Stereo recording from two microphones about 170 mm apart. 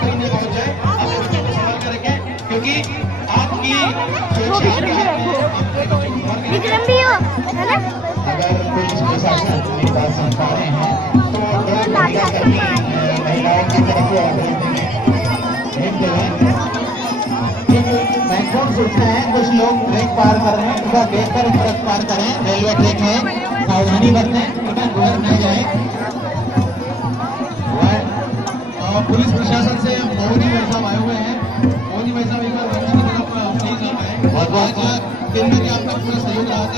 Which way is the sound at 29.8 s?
30° left (ahead or behind).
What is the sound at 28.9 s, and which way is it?
Speech, 15° right (ahead or behind).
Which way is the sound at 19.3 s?
20° left (ahead or behind).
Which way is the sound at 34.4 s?
30° left (ahead or behind).